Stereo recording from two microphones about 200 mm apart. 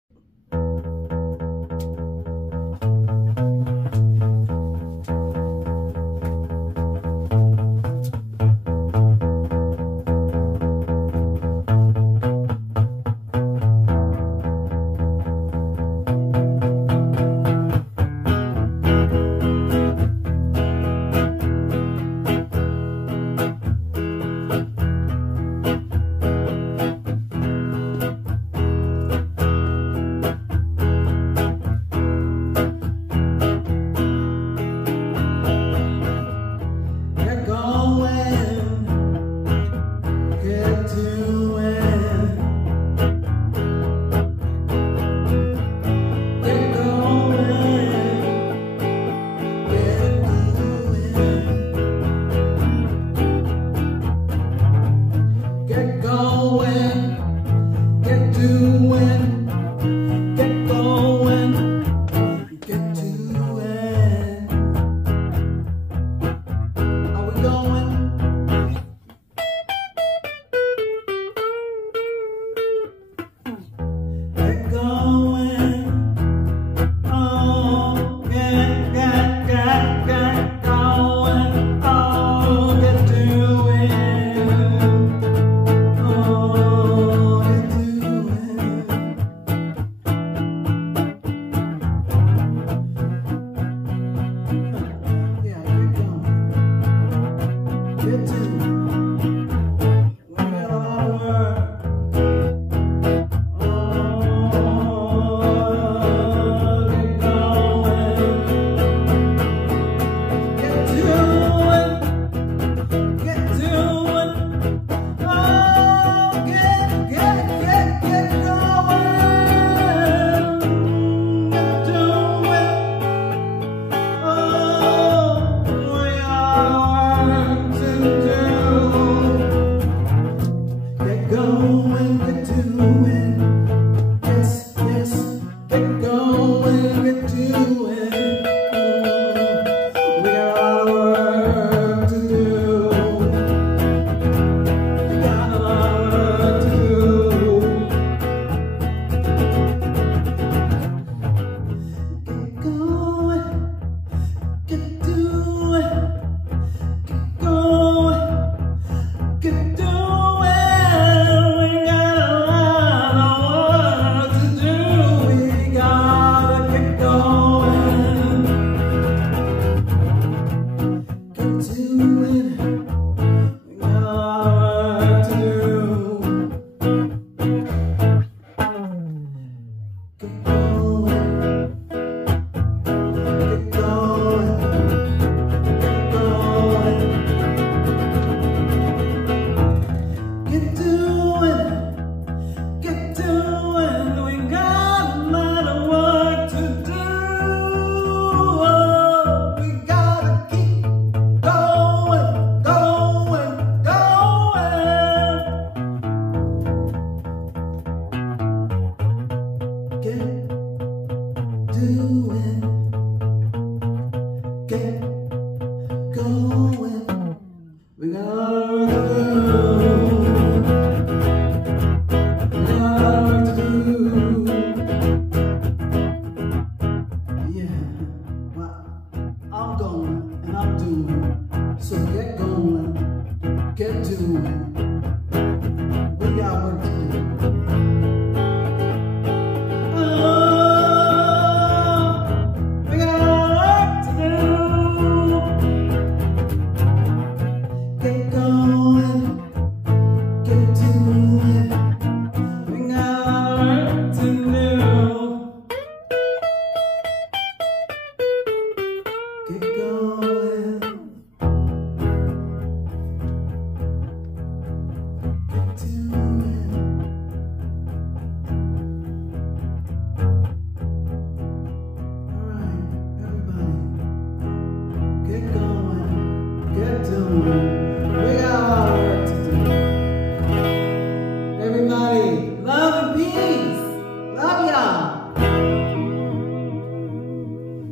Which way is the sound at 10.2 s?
30° right (ahead or behind).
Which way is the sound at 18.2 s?
35° right (ahead or behind).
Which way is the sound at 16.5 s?
35° right (ahead or behind).